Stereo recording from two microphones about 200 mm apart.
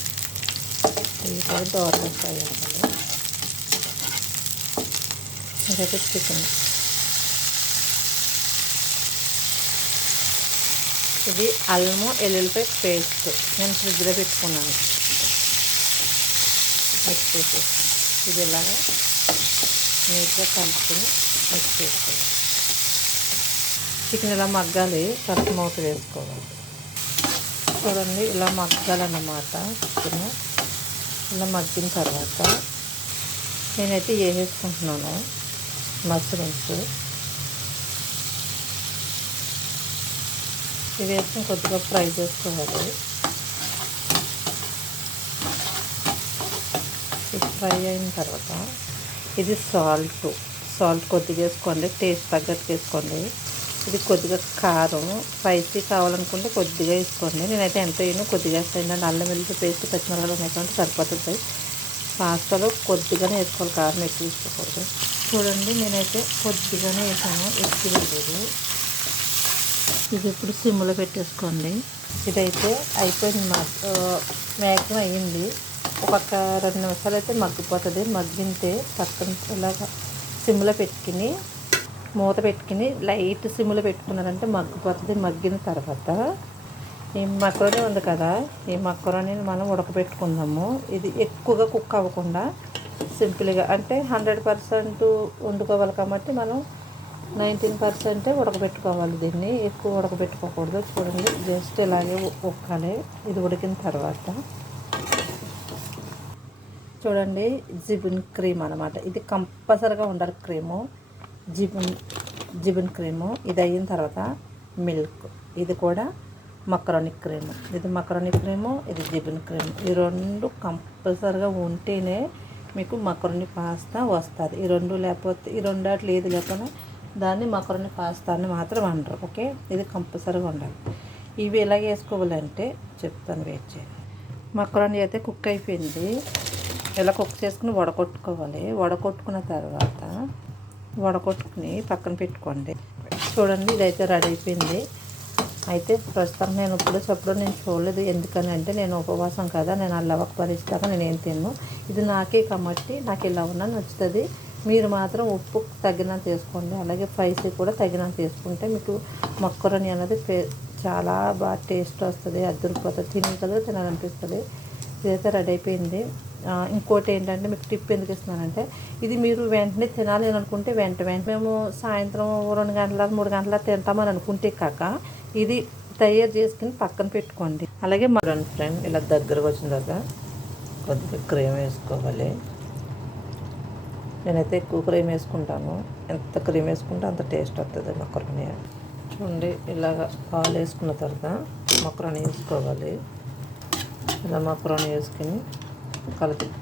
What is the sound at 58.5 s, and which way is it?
Frying, 10° right (ahead or behind).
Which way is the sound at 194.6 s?
Centre (ahead or behind).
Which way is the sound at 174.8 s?
10° right (ahead or behind).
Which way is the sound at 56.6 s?
Centre (ahead or behind).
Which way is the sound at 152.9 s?
15° right (ahead or behind).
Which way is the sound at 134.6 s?
5° right (ahead or behind).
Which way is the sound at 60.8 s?
5° right (ahead or behind).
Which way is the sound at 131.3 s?
10° right (ahead or behind).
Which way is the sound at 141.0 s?
5° right (ahead or behind).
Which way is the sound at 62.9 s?
5° right (ahead or behind).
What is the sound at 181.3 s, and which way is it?
Speech, centre (ahead or behind).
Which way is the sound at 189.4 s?
Centre (ahead or behind).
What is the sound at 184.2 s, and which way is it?
Speech, centre (ahead or behind).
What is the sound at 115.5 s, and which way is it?
A woman's voice, 15° right (ahead or behind).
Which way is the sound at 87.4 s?
10° right (ahead or behind).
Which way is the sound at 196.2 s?
Centre (ahead or behind).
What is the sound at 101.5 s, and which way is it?
Speech, 20° right (ahead or behind).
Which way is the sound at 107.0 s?
15° right (ahead or behind).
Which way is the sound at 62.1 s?
5° right (ahead or behind).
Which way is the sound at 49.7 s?
10° right (ahead or behind).